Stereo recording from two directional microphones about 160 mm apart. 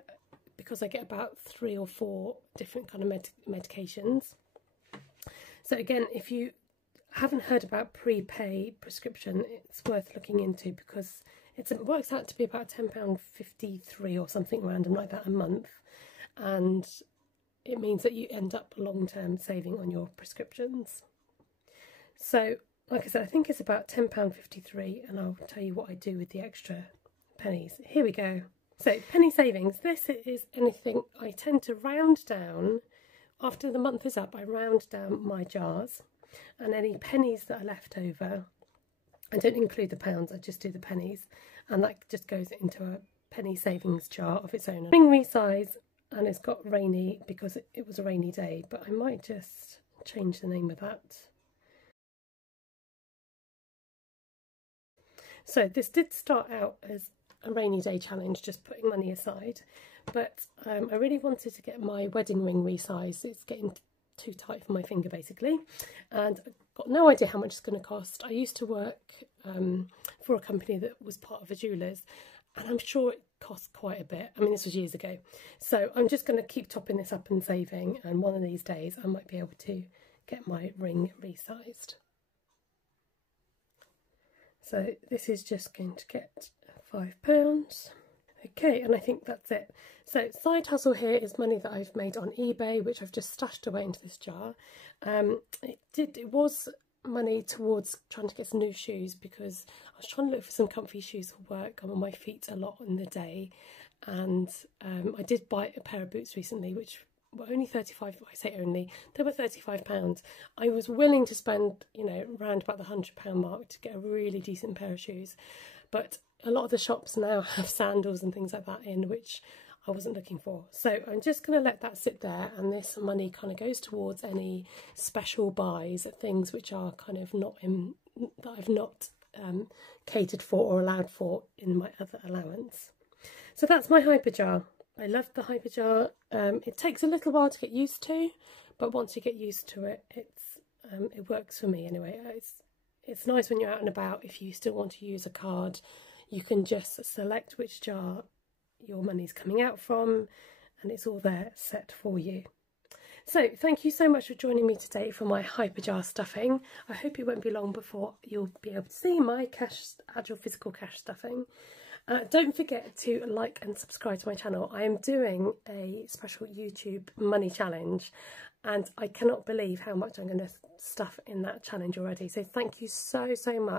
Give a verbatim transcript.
because I get about three or four different kind of med medications. So again, if you haven't heard about prepay prescription, it's worth looking into, because it's, it works out to be about ten pounds fifty-three or something random like that a month, and it means that you end up long-term saving on your prescriptions. So like I said, I think it's about ten pounds fifty-three, and I'll tell you what I do with the extra pennies. Here we go. So penny savings, this is anything I tend to round down. After the month is up, I round down my jars, and any pennies that are left over, I don't include the pounds, I just do the pennies, and that just goes into a penny savings jar of its own. Ring resize, and it's got rainy because it, it was a rainy day, but I might just change the name of that. So this did start out as a rainy day challenge, just putting money aside, but um, I really wanted to get my wedding ring resized. It's getting too tight for my finger basically, and I've got no idea how much it's going to cost. I used to work um, for a company that was part of a jeweller's, and I'm sure it costs quite a bit. I mean, this was years ago, so I'm just going to keep topping this up and saving, and one of these days I might be able to get my ring resized. So this is just going to get five pounds. Okay, and I think that's it. So side hustle here is money that I've made on eBay, which I've just stashed away into this jar. Um, it did. It was money towards trying to get some new shoes, because I was trying to look for some comfy shoes for work. I'm on my feet a lot in the day, and um, I did buy a pair of boots recently, which were only thirty-five. I say only, they were thirty-five pounds. I was willing to spend, you know, around about the hundred pound mark to get a really decent pair of shoes, but a lot of the shops now have sandals and things like that in, which I wasn't looking for. So I'm just going to let that sit there, and this money kind of goes towards any special buys, things which are kind of not in, that I've not um, catered for or allowed for in my other allowance. So that's my hyper jar. I love the hyper jar. Um, it takes a little while to get used to, but once you get used to it, it's um, it works for me anyway. It's it's nice when you're out and about. If you still want to use a card, you can just select which jar your money's coming out from, and it's all there set for you. So thank you so much for joining me today for my hyper jar stuffing. I hope it won't be long before you'll be able to see my cash, actual physical cash stuffing. Uh, don't forget to like and subscribe to my channel. I am doing a special YouTube money challenge, and I cannot believe how much I'm going to stuff in that challenge already. So thank you so, so much.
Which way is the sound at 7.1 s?
60° left (ahead or behind).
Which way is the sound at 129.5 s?
20° left (ahead or behind).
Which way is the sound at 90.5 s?
25° left (ahead or behind).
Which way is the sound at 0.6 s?
60° left (ahead or behind).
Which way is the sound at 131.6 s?
50° left (ahead or behind).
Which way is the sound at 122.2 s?
25° left (ahead or behind).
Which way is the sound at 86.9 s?
55° left (ahead or behind).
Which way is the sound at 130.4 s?
20° left (ahead or behind).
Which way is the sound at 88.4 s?
50° left (ahead or behind).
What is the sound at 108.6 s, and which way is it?
Speech, 40° left (ahead or behind).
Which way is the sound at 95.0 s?
50° left (ahead or behind).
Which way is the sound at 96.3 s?
25° left (ahead or behind).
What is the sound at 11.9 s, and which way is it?
A woman's voice, 40° left (ahead or behind).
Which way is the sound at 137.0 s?
25° left (ahead or behind).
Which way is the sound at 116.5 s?
25° left (ahead or behind).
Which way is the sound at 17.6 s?
35° left (ahead or behind).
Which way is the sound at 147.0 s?
50° left (ahead or behind).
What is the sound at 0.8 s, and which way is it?
Speech, 40° left (ahead or behind).